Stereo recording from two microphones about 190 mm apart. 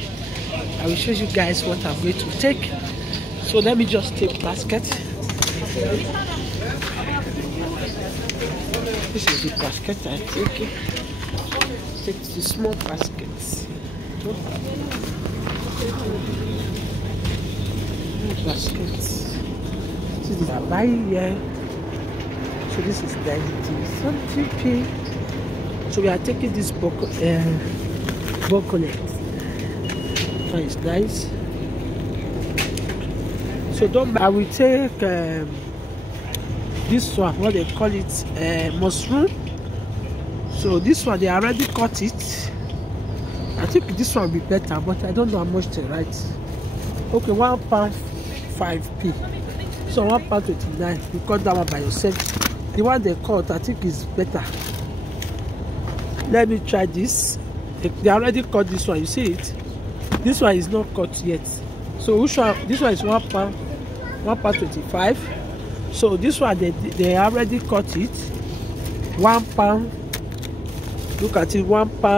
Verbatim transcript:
I will show you guys what I'm going to take. So let me just take basket. This is the basket I take. Take the small baskets. Baskets. This is a buy here. So this is ninety something p. So we are taking this book uh bucklet. Oh, it's nice. So don't I will take um, this one, what they call it, uh, mushroom. So this one they already cut it. I think this one will be better, but I don't know how much they write. Okay, one pound five p. So one pound twenty nine. You cut that one by yourself. The one they cut, I think is better. Let me try this. They, they already cut this one. You see it? This one is not cut yet. So which one? This one is one pound, one pound twenty five. So this one they they already cut it. One pound. Look at it, one pound.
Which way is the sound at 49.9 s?
20° right (ahead or behind).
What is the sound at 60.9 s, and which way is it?
Speech, 5° left (ahead or behind).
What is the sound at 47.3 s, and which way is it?
Speech, 20° right (ahead or behind).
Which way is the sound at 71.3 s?
Centre (ahead or behind).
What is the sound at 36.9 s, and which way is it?
Speech, 5° left (ahead or behind).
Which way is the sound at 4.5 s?
10° right (ahead or behind).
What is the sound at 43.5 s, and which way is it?
Speech, centre (ahead or behind).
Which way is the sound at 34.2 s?
15° left (ahead or behind).